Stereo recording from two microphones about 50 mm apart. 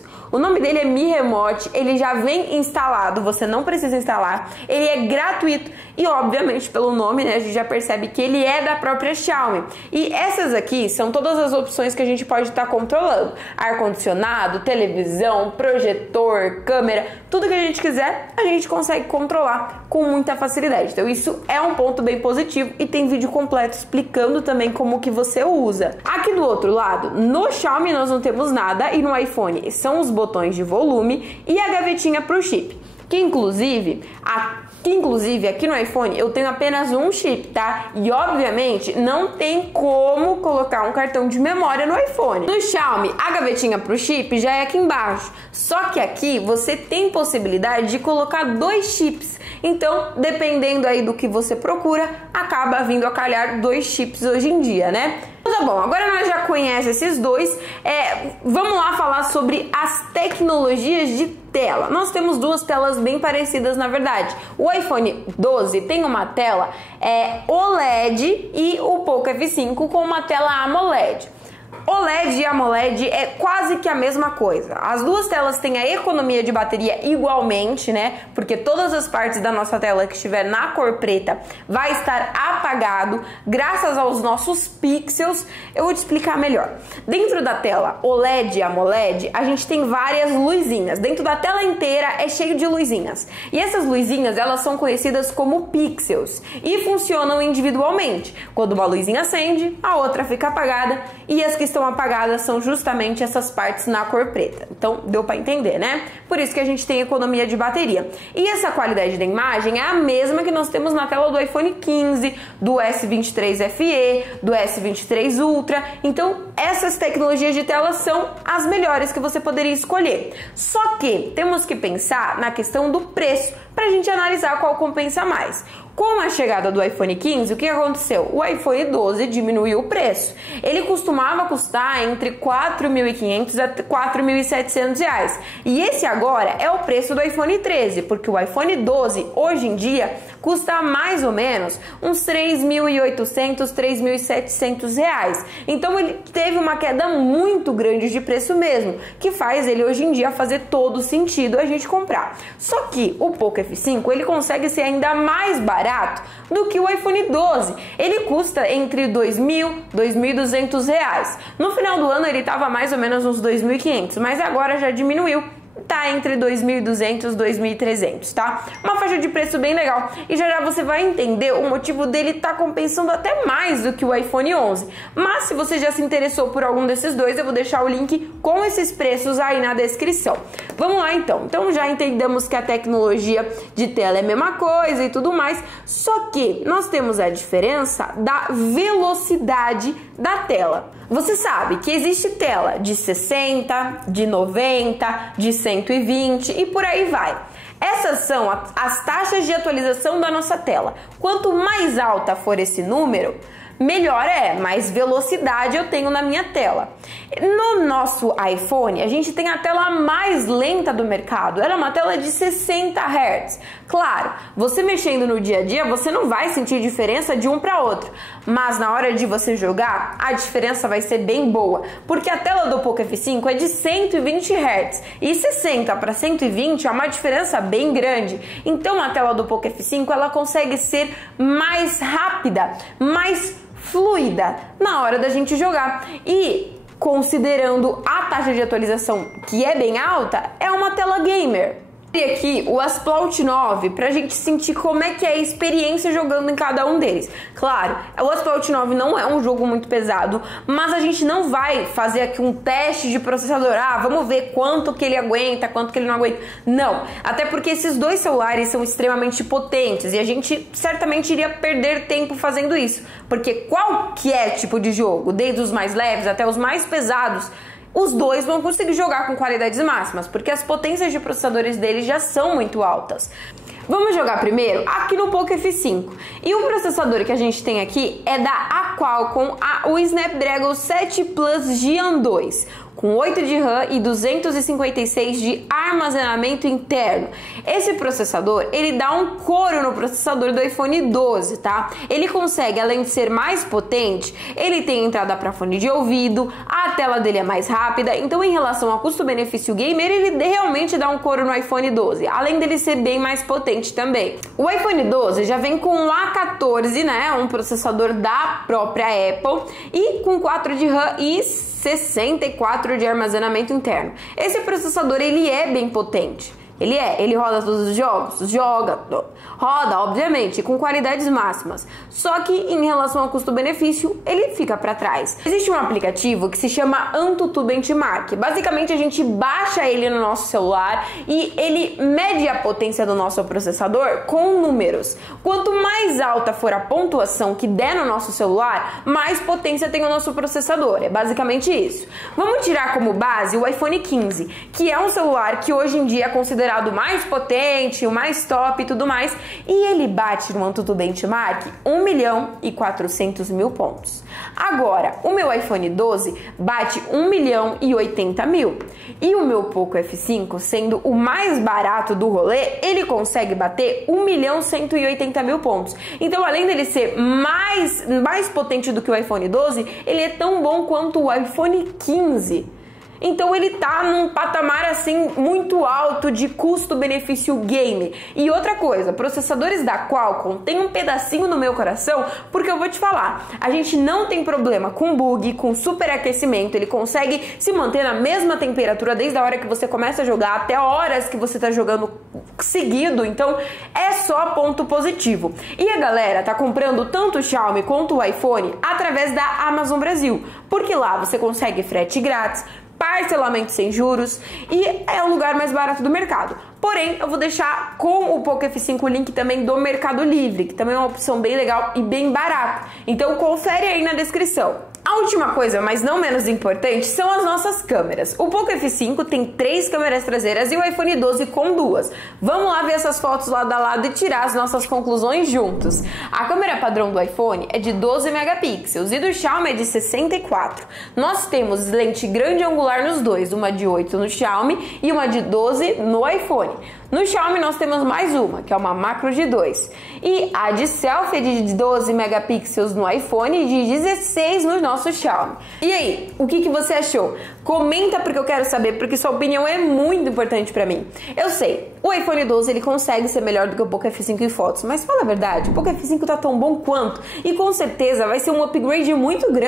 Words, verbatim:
O nome dele é Mi Remote, ele já vem instalado, você não precisa instalar, ele é gratuito e obviamente pelo nome, né, a gente já percebe que ele é da própria Xiaomi. E essas aqui são todas as opções que a gente pode estar controlando: ar-condicionado, televisão, projetor, câmera, tudo que a gente quiser a gente consegue controlar com muita facilidade. Então isso é um ponto bem positivo e tem vídeo completo explicando também como que você usa. Aqui do outro lado, no Xiaomi nós não temos nada e no iPhone são os botões de volume e a gavetinha para o chip, que inclusive a que inclusive aqui no iPhone eu tenho apenas um chip, tá? E obviamente não tem como colocar um cartão de memória no iPhone. No Xiaomi, a gavetinha pro chip já é aqui embaixo, só que aqui você tem possibilidade de colocar dois chips. Então, dependendo aí do que você procura, acaba vindo a calhar dois chips hoje em dia, né? Tá bom, agora nós já conhecemos esses dois, é, vamos lá falar sobre as tecnologias de tela. Nós temos duas telas bem parecidas, na verdade. O iPhone doze tem uma tela é, O L E D e o Poco F cinco com uma tela AMOLED. O L E D e AMOLED é quase que a mesma coisa. As duas telas têm a economia de bateria igualmente, né? Porque todas as partes da nossa tela que estiver na cor preta vai estar apagado graças aos nossos pixels. Eu vou te explicar melhor. Dentro da tela O L E D e AMOLED, a gente tem várias luzinhas. Dentro da tela inteira é cheio de luzinhas. E essas luzinhas, elas são conhecidas como pixels e funcionam individualmente. Quando uma luzinha acende, a outra fica apagada e as que estão apagadas são justamente essas partes na cor preta. Então deu para entender, né? Por isso que a gente tem economia de bateria. E essa qualidade da imagem é a mesma que nós temos na tela do iPhone quinze, do S vinte e três F E, do S vinte e três Ultra. Então essas tecnologias de tela são as melhores que você poderia escolher. Só que temos que pensar na questão do preço para a gente analisar qual compensa mais. Com a chegada do iPhone quinze, o que aconteceu? O iPhone doze diminuiu o preço. Ele costumava custar entre quatro mil e quinhentos a quatro mil e setecentos reais. E esse agora é o preço do iPhone treze, porque o iPhone doze hoje em dia custa mais ou menos uns três mil e oitocentos, três mil e setecentos reais. Então ele teve uma queda muito grande de preço mesmo, que faz ele hoje em dia fazer todo sentido a gente comprar. Só que o Poco F cinco ele consegue ser ainda mais barato do que o iPhone doze. Ele custa entre dois mil, dois mil e duzentos reais. No final do ano ele estava mais ou menos uns dois mil e quinhentos, mas agora já diminuiu. Tá entre dois mil e duzentos e dois mil e trezentos, tá? Uma faixa de preço bem legal. E já já você vai entender o motivo dele tá compensando até mais do que o iPhone onze. Mas se você já se interessou por algum desses dois, eu vou deixar o link com esses preços aí na descrição. Vamos lá então. Então já entendemos que a tecnologia de tela é a mesma coisa e tudo mais. Só que nós temos a diferença da velocidade da tela. Você sabe que existe tela de sessenta, de noventa, de cento e vinte e por aí vai. Essas são as taxas de atualização da nossa tela. Quanto mais alta for esse número, melhor é, mais velocidade eu tenho na minha tela. No nosso iPhone, a gente tem a tela mais lenta do mercado. Ela é uma tela de sessenta hertz. Claro, você mexendo no dia a dia, você não vai sentir diferença de um para outro. Mas na hora de você jogar, a diferença vai ser bem boa. Porque a tela do Poco F cinco é de cento e vinte hertz. E sessenta para cento e vinte é uma diferença bem grande. Então a tela do Poco F cinco, ela consegue ser mais rápida, mais fluida na hora da gente jogar. E considerando a taxa de atualização, que é bem alta, é uma tela gamer. E aqui o Asphalt nove pra gente sentir como é que é a experiência jogando em cada um deles. Claro, o Asphalt nove não é um jogo muito pesado, mas a gente não vai fazer aqui um teste de processador. Ah, vamos ver quanto que ele aguenta, quanto que ele não aguenta. Não, até porque esses dois celulares são extremamente potentes e a gente certamente iria perder tempo fazendo isso. Porque qualquer tipo de jogo, desde os mais leves até os mais pesados, os dois vão conseguir jogar com qualidades máximas, porque as potências de processadores deles já são muito altas. Vamos jogar primeiro aqui no Poco F cinco. E o processador que a gente tem aqui é da a Qualcomm, a, o Snapdragon sete Plus Gen dois, com oito de RAM e duzentos e cinquenta e seis de armazenamento interno. Esse processador, ele dá um couro no processador do iPhone doze, tá? Ele consegue, além de ser mais potente, ele tem entrada para fone de ouvido, a tela dele é mais rápida, então em relação ao custo-benefício gamer, ele realmente dá um couro no iPhone doze, além dele ser bem mais potente também. O iPhone doze já vem com o A quatorze, né, um processador da própria Apple, e com quatro de RAM e sessenta e quatro de armazenamento interno. Esse processador, ele é bem potente. Ele é, ele roda todos os jogos? Joga, roda, obviamente, com qualidades máximas. Só que em relação ao custo-benefício, ele fica para trás. Existe um aplicativo que se chama AnTuTu Benchmark. Basicamente, a gente baixa ele no nosso celular e ele mede a potência do nosso processador com números. Quanto mais alta for a pontuação que der no nosso celular, mais potência tem o nosso processador. É basicamente isso. Vamos tirar como base o iPhone quinze, que é um celular que hoje em dia é considerado o mais potente, o mais top e tudo mais, e ele bate no AnTuTu Benchmark um milhão e quatrocentos mil pontos. Agora, o meu iPhone doze bate um milhão e oitenta mil, e o meu Poco F cinco, sendo o mais barato do rolê, ele consegue bater um milhão cento e oitenta mil pontos. Então, além dele ser mais, mais potente do que o iPhone doze, ele é tão bom quanto o iPhone quinze. Então ele tá num patamar assim muito alto de custo-benefício gamer. E outra coisa, processadores da Qualcomm tem um pedacinho no meu coração, porque eu vou te falar, a gente não tem problema com bug, com superaquecimento, ele consegue se manter na mesma temperatura desde a hora que você começa a jogar até horas que você tá jogando seguido, então é só ponto positivo. E a galera tá comprando tanto o Xiaomi quanto o iPhone através da Amazon Brasil, porque lá você consegue frete grátis, parcelamento sem juros e é o lugar mais barato do mercado. Porém, eu vou deixar com o Poco F cinco o link também do Mercado Livre, que também é uma opção bem legal e bem barata. Então confere aí na descrição. A última coisa, mas não menos importante, são as nossas câmeras. O Poco F cinco tem três câmeras traseiras e o iPhone doze com duas. Vamos lá ver essas fotos lado a lado e tirar as nossas conclusões juntos. A câmera padrão do iPhone é de doze megapixels e do Xiaomi é de sessenta e quatro. Nós temos lente grande angular nos dois, uma de oito no Xiaomi e uma de doze no iPhone. No Xiaomi nós temos mais uma, que é uma macro de dois. E a de selfie é de doze megapixels no iPhone e de dezesseis no nosso Xiaomi. E aí, o que, que você achou? Comenta porque eu quero saber, porque sua opinião é muito importante pra mim. Eu sei, o iPhone doze ele consegue ser melhor do que o Poco F cinco em fotos, mas fala a verdade, o Poco F cinco tá tão bom quanto. E com certeza vai ser um upgrade muito grande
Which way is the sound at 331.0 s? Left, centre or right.
Right.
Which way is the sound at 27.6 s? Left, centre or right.
Right.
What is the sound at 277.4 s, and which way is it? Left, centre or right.
A woman's voice, right.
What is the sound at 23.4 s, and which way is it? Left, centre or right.
A woman's voice, right.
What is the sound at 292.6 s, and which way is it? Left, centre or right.
A woman's voice, right.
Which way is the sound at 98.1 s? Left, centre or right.
Right.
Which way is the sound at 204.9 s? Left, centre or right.
Right.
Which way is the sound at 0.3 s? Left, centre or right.
Right.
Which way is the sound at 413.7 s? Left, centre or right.
Right.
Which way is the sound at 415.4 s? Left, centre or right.
Centre.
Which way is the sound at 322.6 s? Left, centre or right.
Right.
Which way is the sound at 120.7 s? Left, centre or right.
Right.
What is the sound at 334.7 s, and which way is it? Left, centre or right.
A woman's voice, centre.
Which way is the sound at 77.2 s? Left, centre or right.
Right.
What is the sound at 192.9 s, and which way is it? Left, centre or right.
A woman's voice, right.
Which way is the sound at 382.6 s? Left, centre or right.
Right.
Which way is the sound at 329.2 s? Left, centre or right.
Right.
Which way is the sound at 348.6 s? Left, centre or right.
Centre.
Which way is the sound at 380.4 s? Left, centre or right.
Right.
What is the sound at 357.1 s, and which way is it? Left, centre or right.
A woman's voice, centre.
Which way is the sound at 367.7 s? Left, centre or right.
Right.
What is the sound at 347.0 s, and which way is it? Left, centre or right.
A woman's voice, right.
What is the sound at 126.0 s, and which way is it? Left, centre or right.
A woman's voice, right.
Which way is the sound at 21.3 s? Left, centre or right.
Right.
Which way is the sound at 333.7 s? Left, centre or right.
Right.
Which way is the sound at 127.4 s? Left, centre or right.
Right.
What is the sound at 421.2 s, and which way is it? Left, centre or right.
A woman's voice, right.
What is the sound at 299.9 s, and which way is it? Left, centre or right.
A woman's voice, centre.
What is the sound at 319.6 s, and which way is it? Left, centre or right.
A woman's voice, right.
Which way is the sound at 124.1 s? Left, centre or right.
Right.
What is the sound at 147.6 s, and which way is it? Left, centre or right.
A woman's voice, right.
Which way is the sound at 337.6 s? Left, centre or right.
Right.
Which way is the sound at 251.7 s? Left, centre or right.
Right.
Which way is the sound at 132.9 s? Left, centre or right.
Right.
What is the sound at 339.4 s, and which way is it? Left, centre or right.
A woman's voice, right.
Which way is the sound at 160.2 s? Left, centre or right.
Centre.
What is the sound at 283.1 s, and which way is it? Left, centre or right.
A woman's voice, right.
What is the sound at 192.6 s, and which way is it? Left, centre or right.
A woman's voice, centre.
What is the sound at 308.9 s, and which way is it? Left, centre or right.
A woman's voice, centre.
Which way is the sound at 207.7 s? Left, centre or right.
Centre.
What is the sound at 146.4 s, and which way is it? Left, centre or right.
A woman's voice, right.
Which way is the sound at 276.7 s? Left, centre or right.
Centre.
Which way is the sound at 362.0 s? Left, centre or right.
Right.